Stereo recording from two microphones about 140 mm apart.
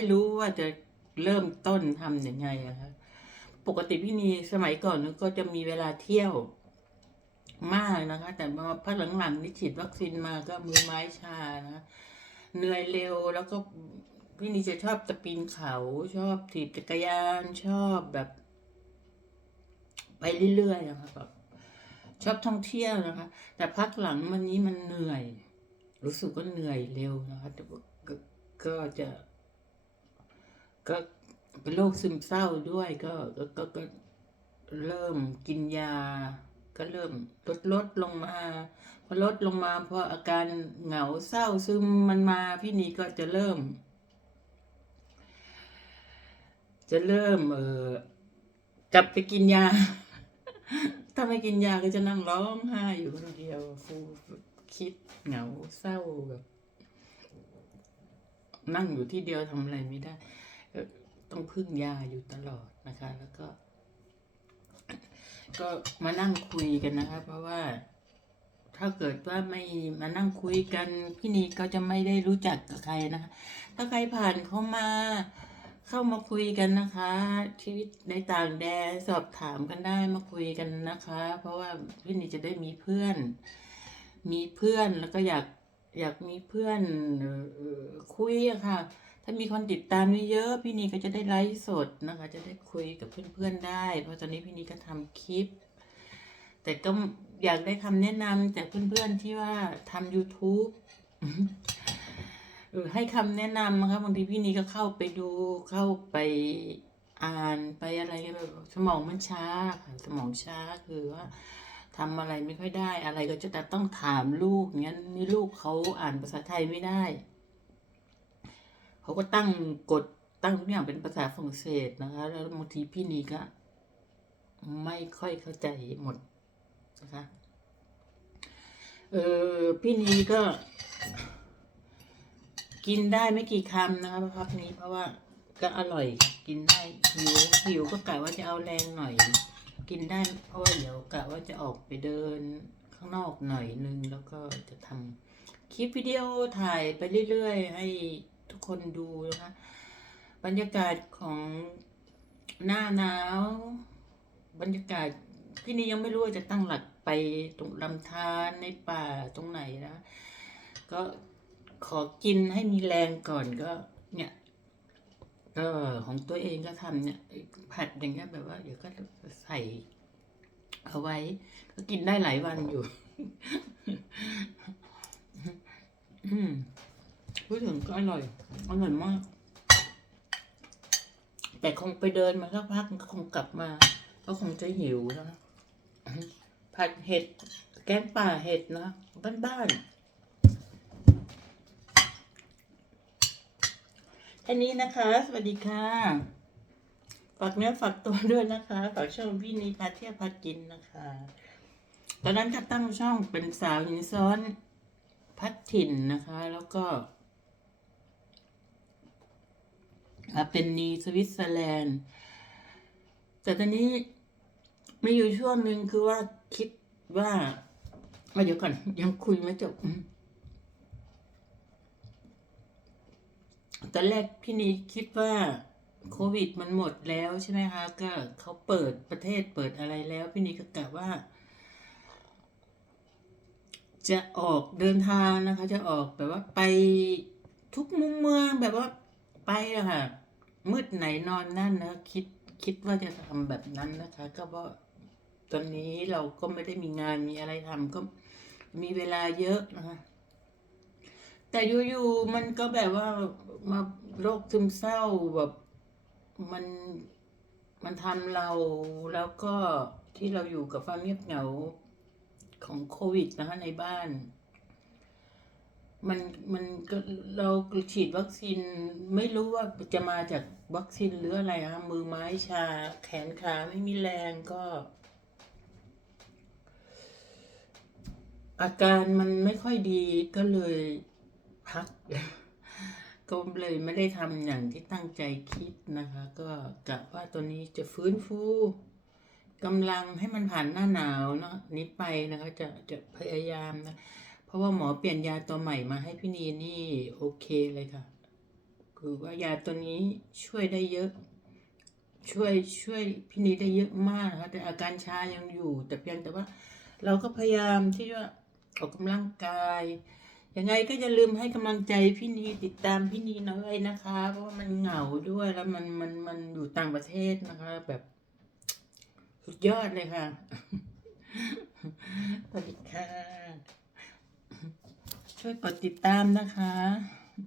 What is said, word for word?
ไม่รู้ว่าจะเริ่มต้นทำยังไงอะคะปกติพี่นีสมัยก่อนก็จะมีเวลาเที่ยวมากนะคะแต่มาพักหลังๆนี่ฉีดวัคซีนมาก็มือไม้ชานะเหนื่อยเร็วแล้วก็พี่นีจะชอบจะปีนเขาชอบถีบจักรยานชอบแบบไปเรื่อยๆนะคะแบบชอบท่องเที่ยวนะคะแต่พักหลังวันนี้มันเหนื่อยรู้สึกว่าเหนื่อยเร็วนะคะแต่ก็ก็จะก็เป็นโรคซึมเศร้าด้วยก็ก็ก็ก็เริ่มกินยาก็เริ่มลดลดลงมาพอลดลงมาพออาการเหงาเศร้าซึมมันมาพี่นีก็จะเริ่มจะเริ่มเออกลับไปกินยาถ้าไม่กินยาก็จะนั่งร้องไห้อยู่คนเดียวฟูคิดเหงาเศร้าแบบนั่งอยู่ที่เดียวทำอะไรไม่ได้ต้องพึ่งยาอยู่ตลอดนะคะแล้วก็ก็มานั่งคุยกันนะคะเพราะว่าถ้าเกิดว่าไม่มานั่งคุยกันพี่นีก็จะไม่ได้รู้จักกับใครนะคะถ้าใครผ่านเข้ามาเข้ามาคุยกันนะคะชีวิตในต่างแดนสอบถามกันได้มาคุยกันนะคะเพราะว่าพี่นีจะได้มีเพื่อนมีเพื่อนแล้วก็อยากอยากมีเพื่อนคุยอะค่ะถ้ามีคนติดตามเยอะพี่นีก็จะได้ไลฟ์สดนะคะจะได้คุยกับเพื่อนๆได้เพราะตอนนี้พี่นีก็ทำคลิปแต่ก็อยากได้คำแนะนำจากเพื่อนๆที่ว่าทำ YouTube เออให้คำแนะนำนะคะบางทีพี่นีก็เข้าไปดูเข้าไปอ่านไปอะไรแบบสมองมันช้าค่ะสมองช้าคือว่าทำอะไรไม่ค่อยได้อะไรก็จะแต่ต้องถามลูกงั้นนี่ลูกเขาอ่านภาษาไทยไม่ได้เขาก็ตั้งกฎตั้งทุกอย่างเป็นภาษาฝรั่งเศสนะคะแล้วบางทีพี่นีก็ไม่ค่อยเข้าใจหมดนะคะเออพี่นีก็กินได้ไม่กี่คำนะคะพักนี้เพราะว่าก็อร่อยกินได้หิวหิวก็กะว่าจะเอาแรงหน่อยกินได้เพราะว่าเดี๋ยวกะว่าจะออกไปเดินข้างนอกหน่อยนึงแล้วก็จะทำคลิปวิดีโอถ่ายไปเรื่อยๆให้ทุกคนดูนะคะบรรยากาศของหน้าหนาวบรรยากาศพี่นียังไม่รู้ว่าจะตั้งหลักไปตรงลำธารในป่าตรงไหนนะก็ขอกินให้มีแรงก่อนก็เนี่ยก็ของตัวเองก็ทำเนี่ยผัดอย่างเงี้ยแบบว่าเดี๋ยวก็ใส่เอาไว้ก็กินได้หลายวันอยู่ อืมพูดถึงก็อร่อยอร่อยมากแต่คงไปเดินมาสักพักก็คงกลับมาก็คงจะหิวนะผัดเห็ดแกงป่าเห็ดนะบ้านๆแค่นี้นะคะสวัสดีค่ะฝากเนื้อฝากตัวด้วยนะคะฝากช่องพี่นีพาเที่ยวพากินนะคะตอนนั้นถ้าตั้งช่องเป็นสาวหินซ้อนพัดถิ่นนะคะแล้วก็เป็นนีสวิตเซอร์แลนด์แต่ตอนนี้มีอยู่ช่วงหนึ่งคือว่าคิดว่าเดี๋ยวก่อนยังคุยไม่จบตอนแรกพี่นีคิดว่าโควิดมันหมดแล้วใช่ไหมคะก็เขาเปิดประเทศเปิดอะไรแล้วพี่นีก็กะว่าจะออกเดินทางนะคะจะออกแบบว่าไปทุกมุมเมืองแบบว่าไปอะค่ะมืดไหนนอนนั่นนะคิดคิดว่าจะทำแบบนั้นนะคะก็เพราะตอนนี้เราก็ไม่ได้มีงานมีอะไรทำก็มีเวลาเยอะนะคะแต่อยู่ๆมันก็แบบว่ามาโรคซึมเศร้าแบบมันมันทำเราแล้วก็ที่เราอยู่กับความเงียบเหงาของโควิดนะคะในบ้านมันมันก็เราฉีดวัคซีนไม่รู้ว่าจะมาจากวัคซีนหรืออะไรคะมือไม้ชาแขนขาไม่มีแรงก็อาการมันไม่ค่อยดีก็เลยพักก็เลยไม่ได้ทำอย่างที่ตั้งใจคิดนะคะก็กะว่าตัวนี้จะฟื้นฟูกำลังให้มันผ่านหน้าหนาวเนาะนี้ไปนะคะจะจะพยายามนะเพราะว่าหมอเปลี่ยนยาตัวใหม่มาให้พี่นีนี่โอเคเลยค่ะคือว่ายาตัวนี้ช่วยได้เยอะช่วยช่วยพี่นีได้เยอะมากนะคะแต่อาการชายังอยู่แต่เพียงแต่ว่าเราก็พยายามที่จะออกกำลังกายยังไงก็อย่าลืมให้กำลังใจพี่นีติดตามพี่นีน้อยนะคะเพราะว่ามันเหงาด้วยแล้วมันมันมันอยู่ต่างประเทศนะคะแบบสุดยอดเลยค่ะสวัสดีค่ะช่วยกดติดตามนะคะ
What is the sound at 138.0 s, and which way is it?
Speech, 10° left (ahead or behind).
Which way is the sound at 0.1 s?
15° left (ahead or behind).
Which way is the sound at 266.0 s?
15° left (ahead or behind).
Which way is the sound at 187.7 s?
10° left (ahead or behind).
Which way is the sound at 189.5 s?
Centre (ahead or behind).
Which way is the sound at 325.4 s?
20° left (ahead or behind).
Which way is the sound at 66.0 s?
15° left (ahead or behind).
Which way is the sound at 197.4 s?
10° left (ahead or behind).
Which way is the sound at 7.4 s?
10° left (ahead or behind).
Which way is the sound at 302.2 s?
15° left (ahead or behind).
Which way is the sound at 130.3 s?
5° left (ahead or behind).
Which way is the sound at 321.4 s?
15° left (ahead or behind).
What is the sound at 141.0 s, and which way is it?
Speech, 10° left (ahead or behind).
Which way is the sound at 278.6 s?
15° left (ahead or behind).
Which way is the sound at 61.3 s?
15° left (ahead or behind).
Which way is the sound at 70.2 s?
15° left (ahead or behind).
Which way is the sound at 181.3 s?
10° left (ahead or behind).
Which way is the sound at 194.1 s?
10° left (ahead or behind).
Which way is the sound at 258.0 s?
15° left (ahead or behind).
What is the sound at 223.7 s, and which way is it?
Speech, 15° left (ahead or behind).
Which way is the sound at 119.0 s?
10° left (ahead or behind).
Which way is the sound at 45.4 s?
10° left (ahead or behind).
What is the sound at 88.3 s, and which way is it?
Speech, 15° left (ahead or behind).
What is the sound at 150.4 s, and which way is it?
Speech, 10° left (ahead or behind).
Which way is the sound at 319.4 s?
10° left (ahead or behind).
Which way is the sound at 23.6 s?
10° left (ahead or behind).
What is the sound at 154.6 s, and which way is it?
Speech, 10° left (ahead or behind).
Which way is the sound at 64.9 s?
10° left (ahead or behind).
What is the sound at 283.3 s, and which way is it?
Speech, 15° left (ahead or behind).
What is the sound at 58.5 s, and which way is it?
A man's voice, 15° left (ahead or behind).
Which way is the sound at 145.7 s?
10° left (ahead or behind).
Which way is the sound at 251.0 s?
15° left (ahead or behind).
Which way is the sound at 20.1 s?
5° left (ahead or behind).